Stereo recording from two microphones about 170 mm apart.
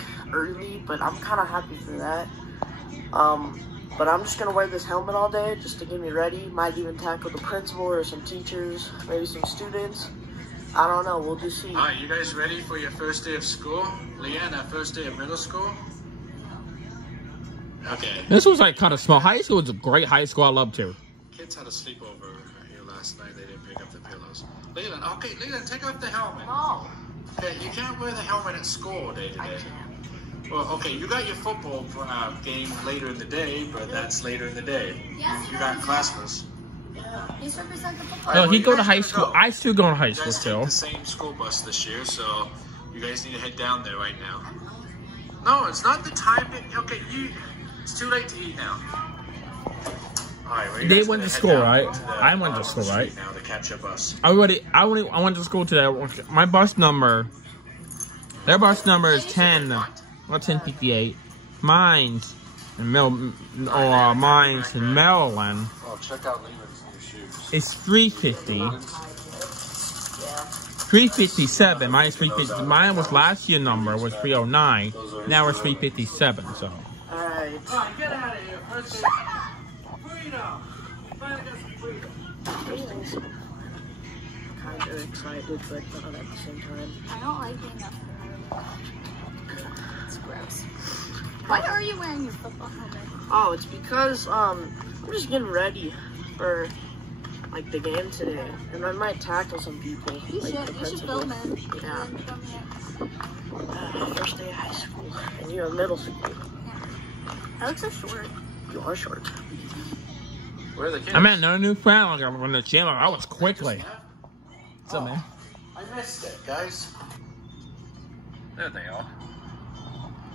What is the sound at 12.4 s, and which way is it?
Speech, 5° right (ahead or behind).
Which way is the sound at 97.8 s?
5° right (ahead or behind).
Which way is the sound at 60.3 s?
20° right (ahead or behind).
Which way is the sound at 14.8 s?
5° right (ahead or behind).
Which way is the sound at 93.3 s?
10° right (ahead or behind).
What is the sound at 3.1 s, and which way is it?
Speech, 15° left (ahead or behind).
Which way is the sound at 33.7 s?
Centre (ahead or behind).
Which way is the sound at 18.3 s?
30° right (ahead or behind).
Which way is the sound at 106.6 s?
20° left (ahead or behind).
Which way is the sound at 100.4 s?
5° right (ahead or behind).